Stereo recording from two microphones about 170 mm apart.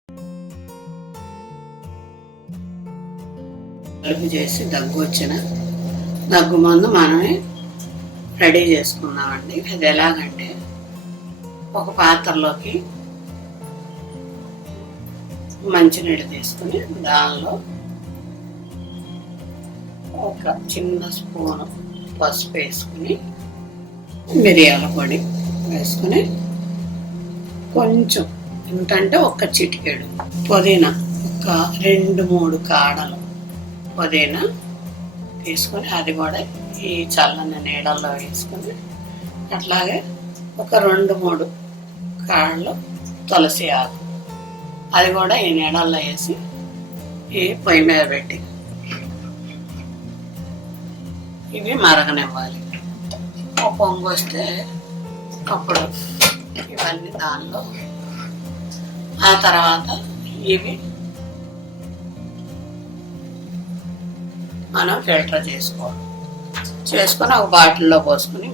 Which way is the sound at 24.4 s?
60° right (ahead or behind).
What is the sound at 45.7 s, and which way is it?
Speech, 60° right (ahead or behind).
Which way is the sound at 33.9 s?
55° right (ahead or behind).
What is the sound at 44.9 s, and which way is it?
A woman's voice, 55° right (ahead or behind).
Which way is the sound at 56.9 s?
20° right (ahead or behind).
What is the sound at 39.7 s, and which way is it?
A woman's voice, 55° right (ahead or behind).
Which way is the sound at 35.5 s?
55° right (ahead or behind).